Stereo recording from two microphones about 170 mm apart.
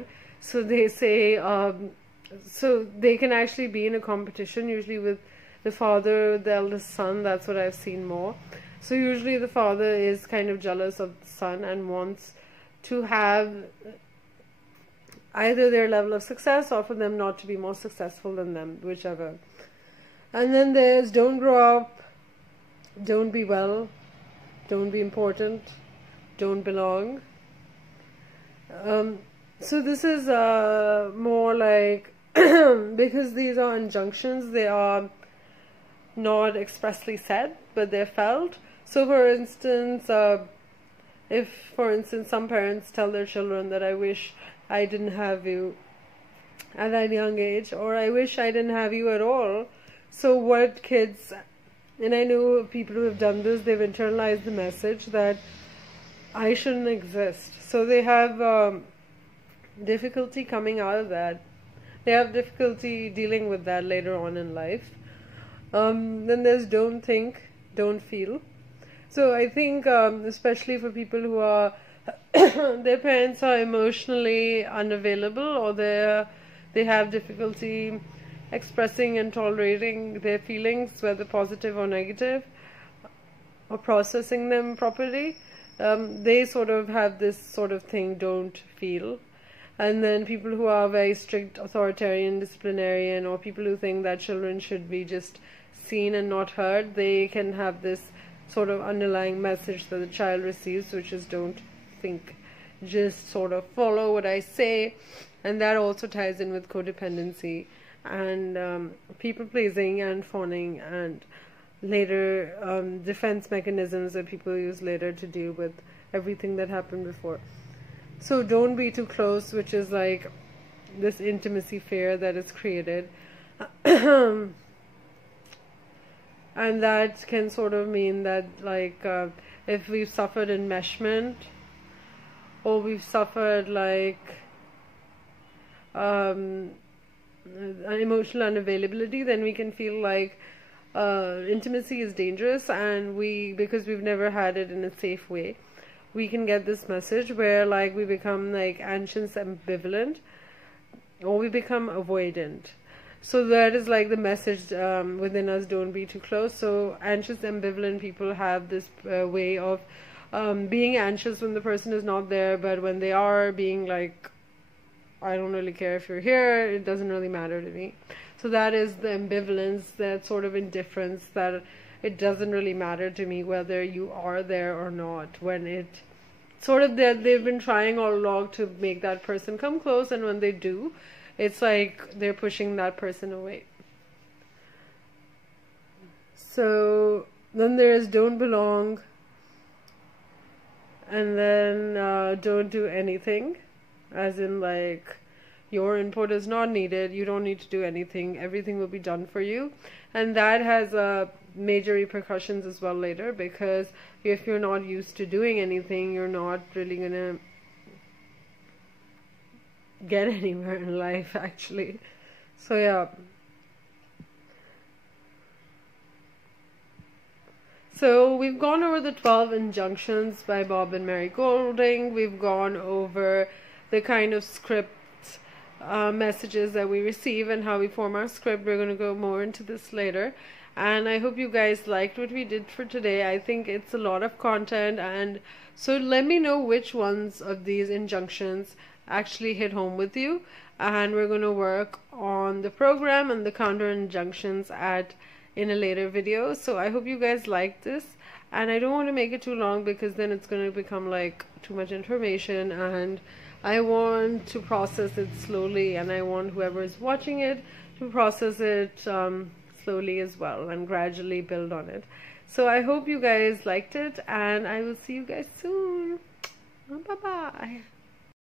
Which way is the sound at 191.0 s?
15° right (ahead or behind).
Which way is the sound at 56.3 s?
10° right (ahead or behind).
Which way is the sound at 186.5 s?
15° right (ahead or behind).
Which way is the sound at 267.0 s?
5° right (ahead or behind).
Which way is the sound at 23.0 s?
20° right (ahead or behind).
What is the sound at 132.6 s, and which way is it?
A woman's voice, 10° right (ahead or behind).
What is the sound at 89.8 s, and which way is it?
Speech, 10° right (ahead or behind).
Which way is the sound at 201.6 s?
10° right (ahead or behind).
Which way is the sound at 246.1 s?
5° right (ahead or behind).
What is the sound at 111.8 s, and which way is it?
A woman's voice, 10° right (ahead or behind).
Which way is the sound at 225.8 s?
Centre (ahead or behind).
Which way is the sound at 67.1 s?
15° right (ahead or behind).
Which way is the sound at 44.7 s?
10° right (ahead or behind).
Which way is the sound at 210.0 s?
10° right (ahead or behind).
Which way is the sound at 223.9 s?
5° right (ahead or behind).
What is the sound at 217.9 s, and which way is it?
Speech, 5° right (ahead or behind).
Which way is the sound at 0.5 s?
10° right (ahead or behind).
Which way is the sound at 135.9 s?
10° right (ahead or behind).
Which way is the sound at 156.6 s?
10° right (ahead or behind).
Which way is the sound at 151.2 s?
10° right (ahead or behind).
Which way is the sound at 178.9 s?
5° right (ahead or behind).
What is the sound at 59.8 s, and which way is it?
A man's voice, 10° right (ahead or behind).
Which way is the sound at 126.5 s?
10° right (ahead or behind).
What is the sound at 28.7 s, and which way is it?
Speech, 15° right (ahead or behind).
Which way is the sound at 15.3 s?
15° right (ahead or behind).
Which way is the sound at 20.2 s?
20° right (ahead or behind).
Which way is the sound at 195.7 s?
5° right (ahead or behind).